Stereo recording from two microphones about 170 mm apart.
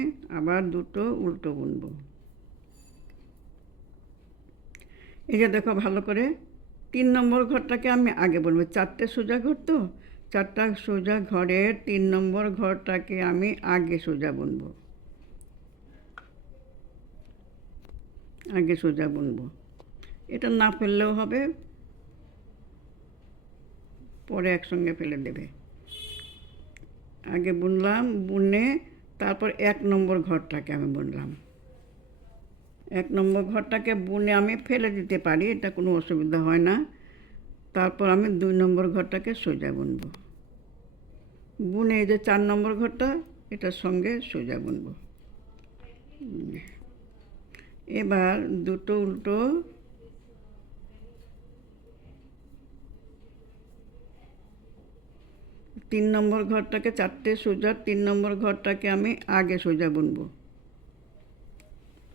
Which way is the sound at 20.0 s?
90° right.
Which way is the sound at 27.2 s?
80° right.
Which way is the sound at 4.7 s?
75° right (ahead or behind).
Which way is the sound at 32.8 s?
90° right.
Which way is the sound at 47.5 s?
80° right.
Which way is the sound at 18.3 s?
75° right (ahead or behind).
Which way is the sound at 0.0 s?
75° right (ahead or behind).